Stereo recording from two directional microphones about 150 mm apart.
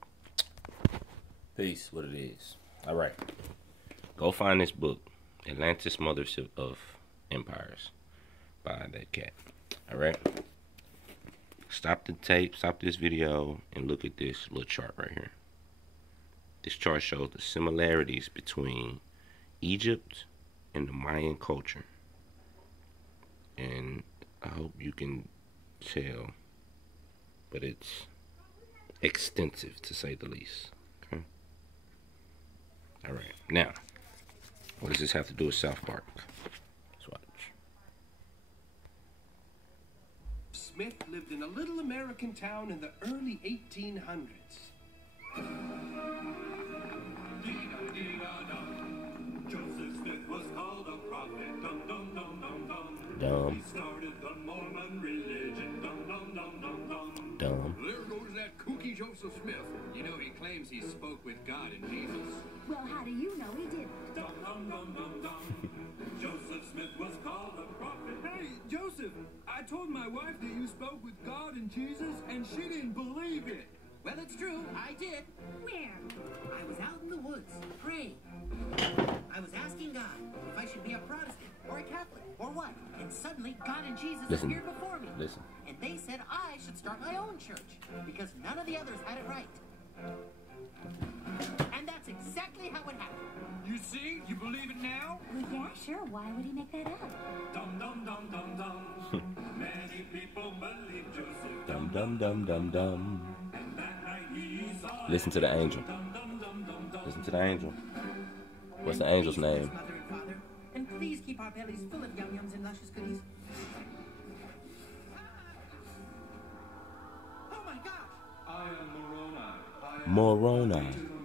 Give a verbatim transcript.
Peace, what it is. All right. Go find this book, Atlantis, Mother of Empires, by that cat. All right. Stop the tape, stop this video, and look at this little chart right here. This chart shows the similarities between Egypt and the Mayan culture. And I hope you can tell, but it's extensive to say the least. Okay. All right. Now, what does this have to do with South Park? Let's watch. Smith lived in a little American town in the early eighteen hundreds. Joseph Smith was called a prophet. Dum, dum, dum, dum, dum. Dumb. He started the Mormon religion. Dum, dum, dum, dum, dum. Dumb. There goes that kooky Joseph Smith. You know, he claims he spoke with God and Jesus. Well, how do you know he didn't? Dum, dum, dum, dum, dum. Joseph Smith was called a prophet. Hey, Joseph, I told my wife that you spoke with God and Jesus, and she didn't believe it. Well, it's true. I did. Where? I was out in the woods, praying. I was asking God if I should be a Protestant or a Catholic or what. And suddenly, God and Jesus Listen. appeared before me. Listen. And they said I should start my own church because none of the others had it right. And that's exactly how it happened. You see? You believe it now? Well, yeah, sure. Why would he make that up? Dum, dum, dum, dum, dum. Many people believe Joseph. Dum, dum, dum, dum, dum. Listen to the angel. Listen to the angel. What's the angel's name? Mother and father, and please keep our bellies full of yum-yums and luscious goodies. Oh my gosh! I am Moroni. Moroni.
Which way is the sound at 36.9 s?
35° left (ahead or behind).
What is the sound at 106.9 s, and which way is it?
Speech, 30° left (ahead or behind).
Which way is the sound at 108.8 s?
50° left (ahead or behind).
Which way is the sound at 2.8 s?
35° left (ahead or behind).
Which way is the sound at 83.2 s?
15° left (ahead or behind).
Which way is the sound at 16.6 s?
Centre (ahead or behind).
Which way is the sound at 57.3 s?
60° left (ahead or behind).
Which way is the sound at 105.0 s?
45° left (ahead or behind).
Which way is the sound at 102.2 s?
45° left (ahead or behind).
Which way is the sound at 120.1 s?
45° left (ahead or behind).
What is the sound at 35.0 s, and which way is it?
Speech, 10° left (ahead or behind).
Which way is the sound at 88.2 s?
20° left (ahead or behind).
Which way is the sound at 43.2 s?
60° left (ahead or behind).